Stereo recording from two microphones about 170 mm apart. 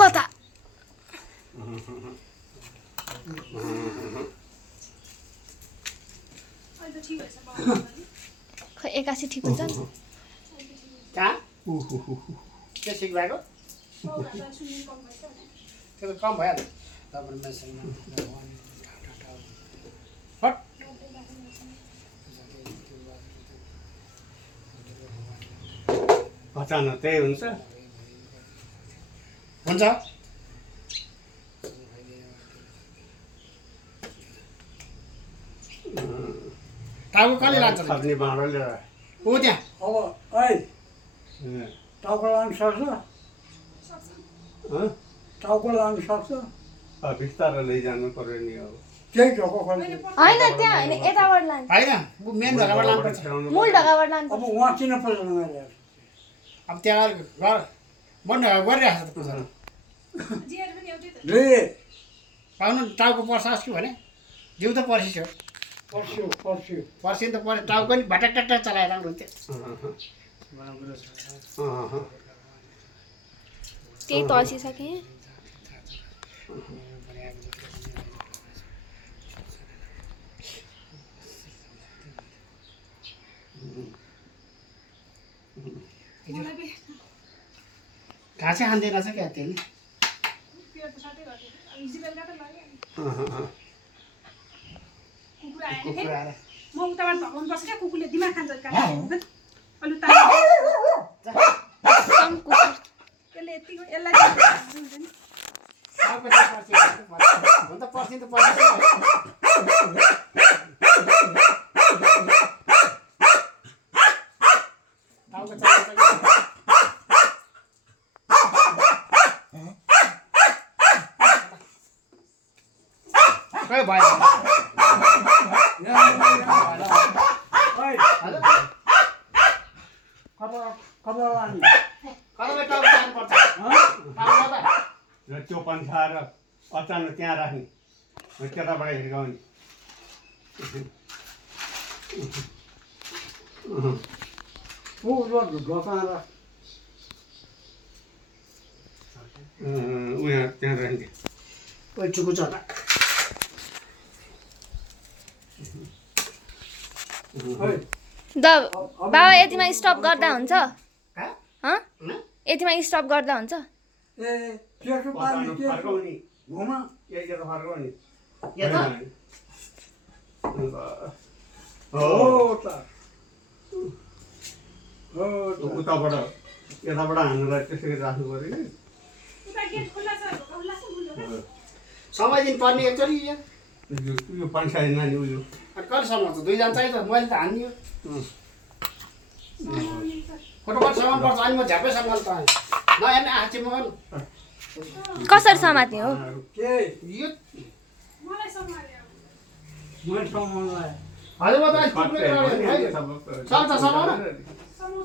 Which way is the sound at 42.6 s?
10° right (ahead or behind).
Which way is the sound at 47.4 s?
20° left (ahead or behind).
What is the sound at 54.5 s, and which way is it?
Speech, 20° right (ahead or behind).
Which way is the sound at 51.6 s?
60° right (ahead or behind).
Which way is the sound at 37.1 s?
60° right (ahead or behind).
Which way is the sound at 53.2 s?
15° left (ahead or behind).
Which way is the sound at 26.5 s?
Centre (ahead or behind).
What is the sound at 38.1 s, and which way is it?
Speech, 25° left (ahead or behind).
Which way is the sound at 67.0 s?
50° right (ahead or behind).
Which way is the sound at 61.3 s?
15° right (ahead or behind).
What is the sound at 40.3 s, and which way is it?
Speech, 15° right (ahead or behind).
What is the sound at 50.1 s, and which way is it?
A child's voice, 20° left (ahead or behind).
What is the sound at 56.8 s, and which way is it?
Speech, 55° right (ahead or behind).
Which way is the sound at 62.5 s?
55° right (ahead or behind).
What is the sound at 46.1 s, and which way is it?
Speech, 15° right (ahead or behind).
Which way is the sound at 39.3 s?
60° right (ahead or behind).